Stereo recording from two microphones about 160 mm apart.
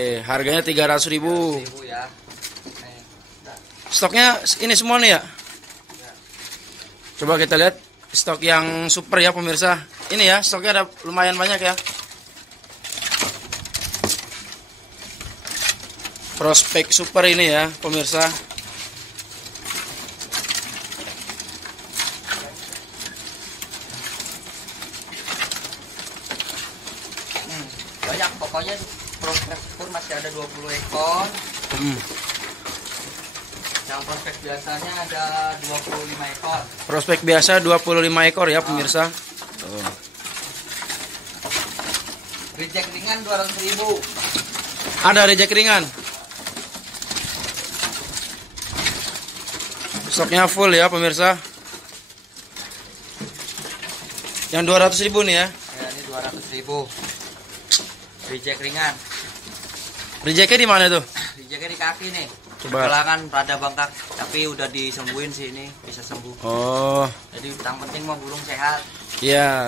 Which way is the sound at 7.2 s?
15° right (ahead or behind).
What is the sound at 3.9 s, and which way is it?
Speech, centre (ahead or behind).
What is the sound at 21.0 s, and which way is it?
Sewing machine, centre (ahead or behind).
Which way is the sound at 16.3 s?
Centre (ahead or behind).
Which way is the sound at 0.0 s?
5° right (ahead or behind).